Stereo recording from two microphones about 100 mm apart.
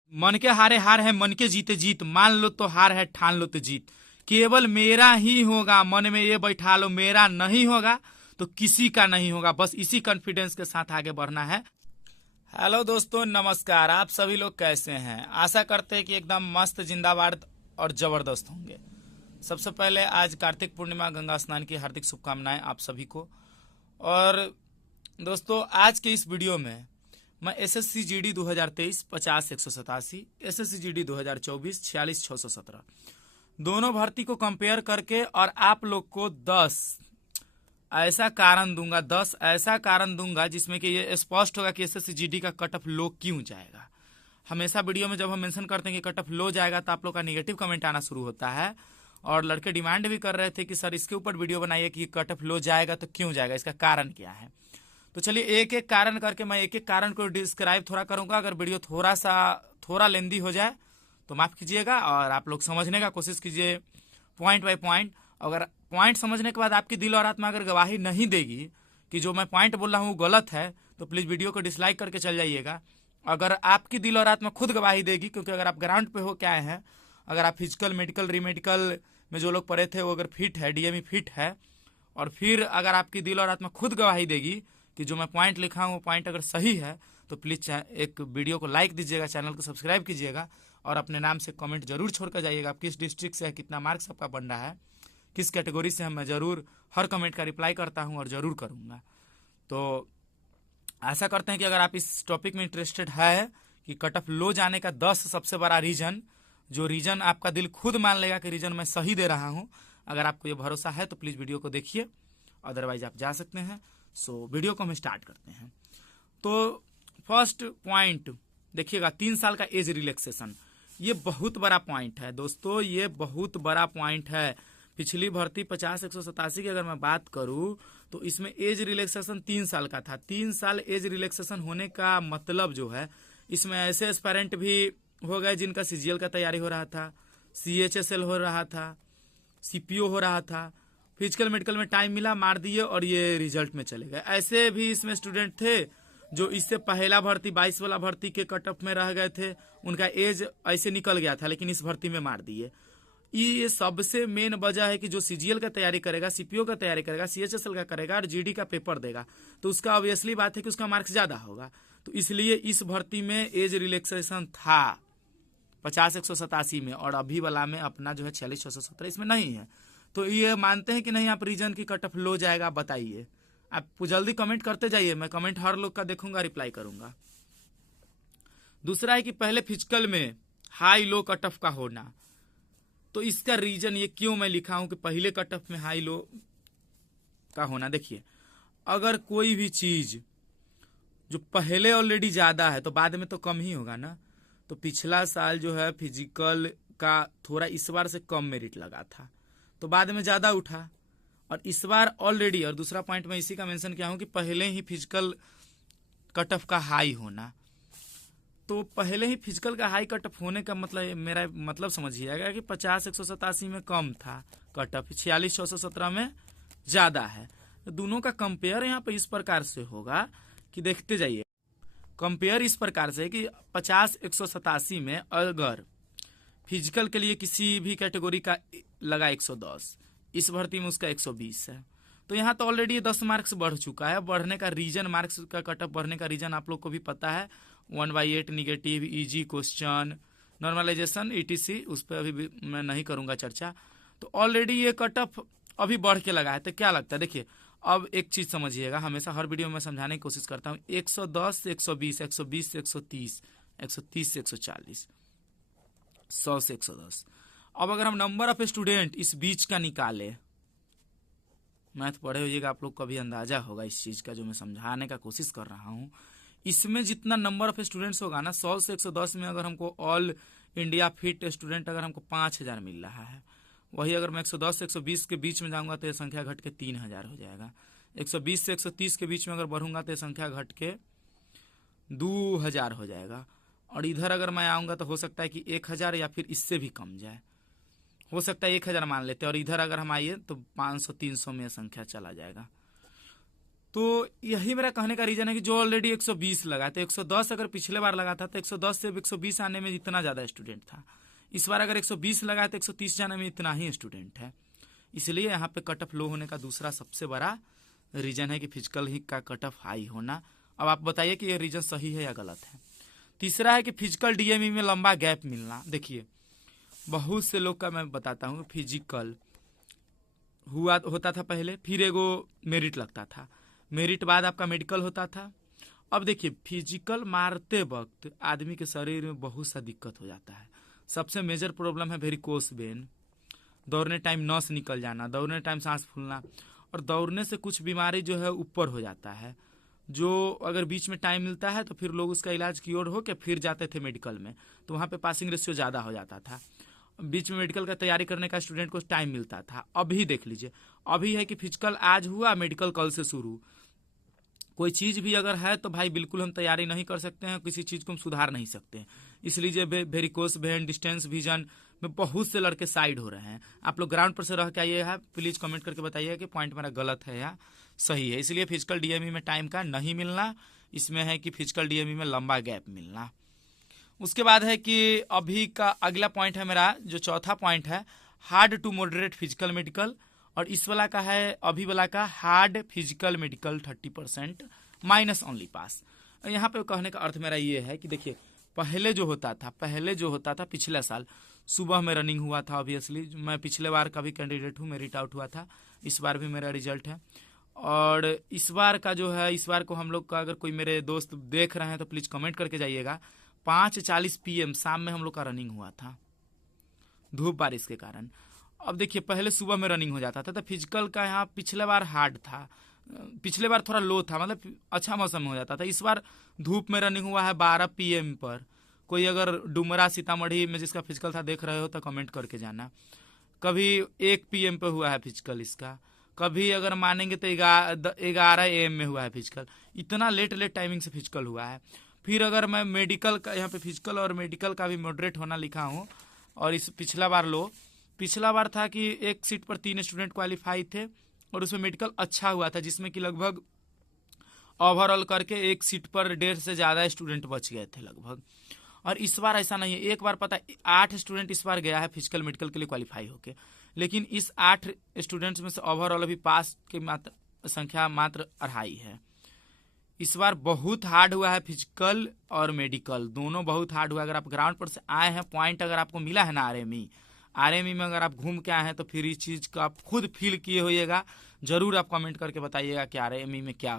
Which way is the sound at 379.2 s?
10° left (ahead or behind).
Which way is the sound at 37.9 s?
20° left (ahead or behind).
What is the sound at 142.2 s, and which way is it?
Speech, 20° left (ahead or behind).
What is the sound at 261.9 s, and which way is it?
Speech, 20° left (ahead or behind).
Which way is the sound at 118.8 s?
20° left (ahead or behind).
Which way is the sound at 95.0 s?
30° left (ahead or behind).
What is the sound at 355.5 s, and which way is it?
A man's voice, 15° left (ahead or behind).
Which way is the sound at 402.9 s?
15° left (ahead or behind).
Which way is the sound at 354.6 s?
15° left (ahead or behind).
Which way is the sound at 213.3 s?
20° left (ahead or behind).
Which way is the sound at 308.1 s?
5° left (ahead or behind).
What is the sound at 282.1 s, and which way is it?
Speech, 15° left (ahead or behind).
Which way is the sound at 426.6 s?
15° left (ahead or behind).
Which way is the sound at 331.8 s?
15° left (ahead or behind).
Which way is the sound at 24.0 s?
40° left (ahead or behind).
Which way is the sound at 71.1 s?
25° left (ahead or behind).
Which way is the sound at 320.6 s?
20° left (ahead or behind).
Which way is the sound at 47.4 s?
20° left (ahead or behind).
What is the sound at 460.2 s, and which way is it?
Speech, 15° left (ahead or behind).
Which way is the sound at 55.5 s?
Centre (ahead or behind).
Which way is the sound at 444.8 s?
10° left (ahead or behind).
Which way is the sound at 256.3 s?
15° left (ahead or behind).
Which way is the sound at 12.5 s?
35° left (ahead or behind).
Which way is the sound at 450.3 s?
15° left (ahead or behind).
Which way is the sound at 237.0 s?
15° left (ahead or behind).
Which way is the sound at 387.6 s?
15° left (ahead or behind).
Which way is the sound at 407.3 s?
15° left (ahead or behind).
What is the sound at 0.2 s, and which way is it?
Speech, 15° left (ahead or behind).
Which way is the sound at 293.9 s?
25° left (ahead or behind).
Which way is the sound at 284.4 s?
20° left (ahead or behind).